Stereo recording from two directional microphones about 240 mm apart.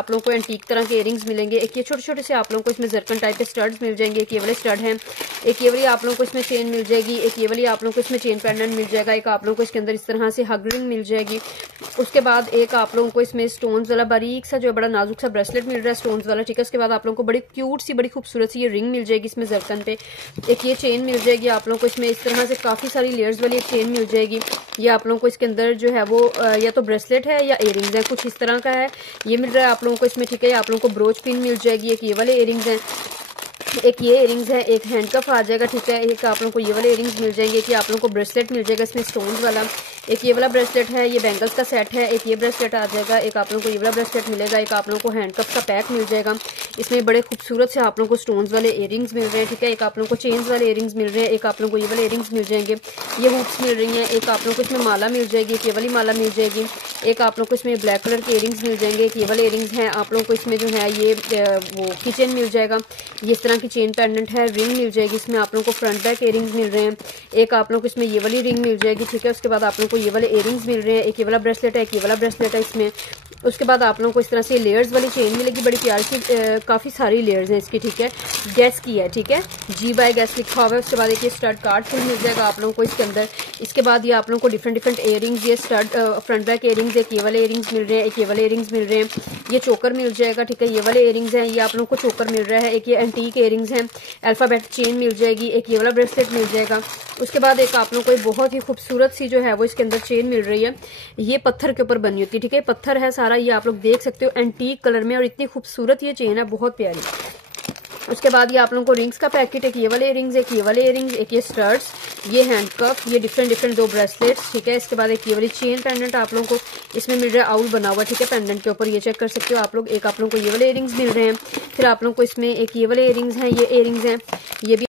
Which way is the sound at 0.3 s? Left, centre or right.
Left.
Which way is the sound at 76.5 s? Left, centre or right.
Left.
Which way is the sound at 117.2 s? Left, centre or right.
Left.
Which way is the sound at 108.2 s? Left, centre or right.
Left.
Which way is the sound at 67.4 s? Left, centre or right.
Left.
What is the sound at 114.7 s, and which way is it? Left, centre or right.
Speech, left.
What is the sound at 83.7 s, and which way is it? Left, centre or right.
A woman's voice, left.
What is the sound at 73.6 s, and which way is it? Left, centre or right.
Speech, left.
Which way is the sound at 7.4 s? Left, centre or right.
Left.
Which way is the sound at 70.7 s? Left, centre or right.
Left.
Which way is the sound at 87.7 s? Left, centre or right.
Left.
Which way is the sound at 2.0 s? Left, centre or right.
Left.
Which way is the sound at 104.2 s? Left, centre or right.
Left.